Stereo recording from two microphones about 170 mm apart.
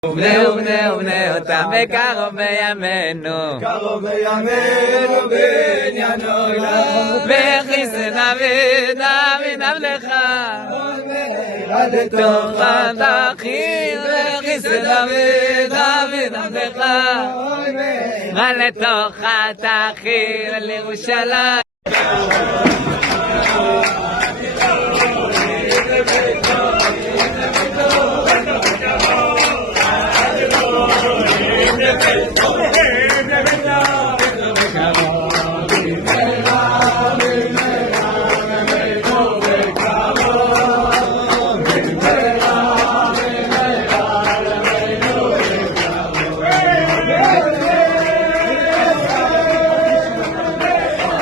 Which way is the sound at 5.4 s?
90° right.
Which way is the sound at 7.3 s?
Centre (ahead or behind).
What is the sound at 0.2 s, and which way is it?
Mantra, centre (ahead or behind).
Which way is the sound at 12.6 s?
5° right (ahead or behind).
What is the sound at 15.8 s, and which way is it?
Chant, 5° left (ahead or behind).